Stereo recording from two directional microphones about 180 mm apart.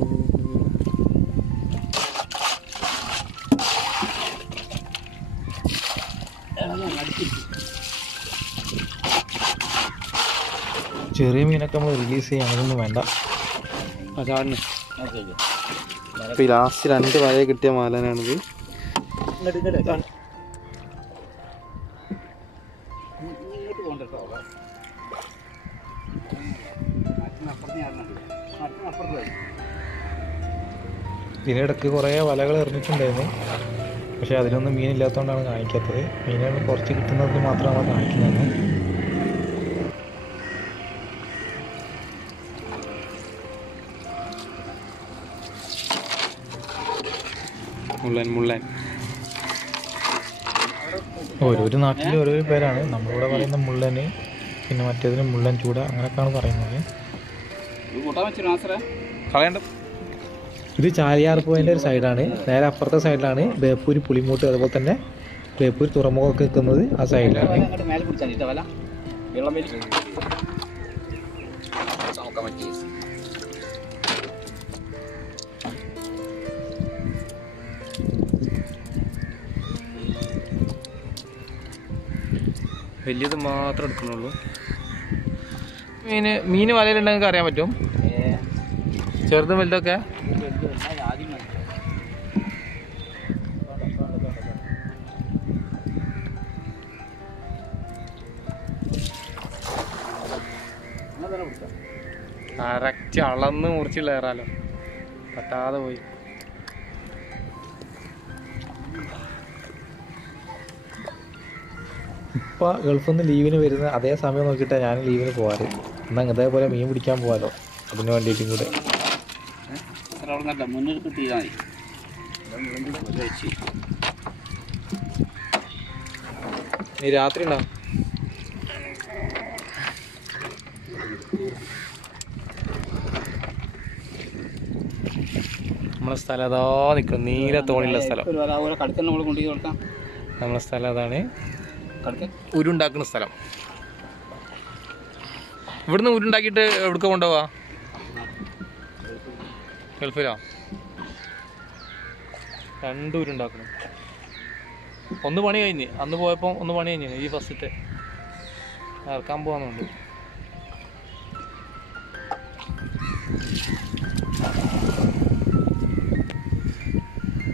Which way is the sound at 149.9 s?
Centre (ahead or behind).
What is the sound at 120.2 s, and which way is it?
Speech, centre (ahead or behind).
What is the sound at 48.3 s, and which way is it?
Speech, centre (ahead or behind).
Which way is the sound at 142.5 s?
5° right (ahead or behind).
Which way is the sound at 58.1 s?
Centre (ahead or behind).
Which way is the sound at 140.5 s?
10° right (ahead or behind).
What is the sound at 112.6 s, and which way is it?
Speech, centre (ahead or behind).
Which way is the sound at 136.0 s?
5° left (ahead or behind).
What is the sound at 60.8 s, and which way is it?
Speech, centre (ahead or behind).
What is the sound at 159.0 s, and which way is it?
Speech, 5° right (ahead or behind).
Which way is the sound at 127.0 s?
5° right (ahead or behind).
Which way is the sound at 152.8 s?
10° right (ahead or behind).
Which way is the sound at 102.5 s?
Centre (ahead or behind).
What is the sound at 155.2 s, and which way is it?
Speech, 10° right (ahead or behind).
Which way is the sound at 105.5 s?
Centre (ahead or behind).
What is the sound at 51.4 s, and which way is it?
Speech, centre (ahead or behind).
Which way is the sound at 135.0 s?
50° left (ahead or behind).